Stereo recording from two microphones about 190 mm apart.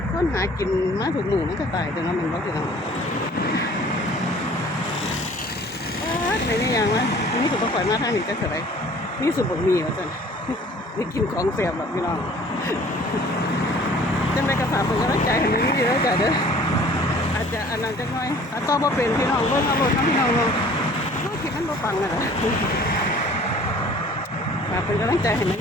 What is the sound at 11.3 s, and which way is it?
Speech, 15° left (ahead or behind).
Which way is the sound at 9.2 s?
15° left (ahead or behind).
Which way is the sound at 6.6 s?
20° left (ahead or behind).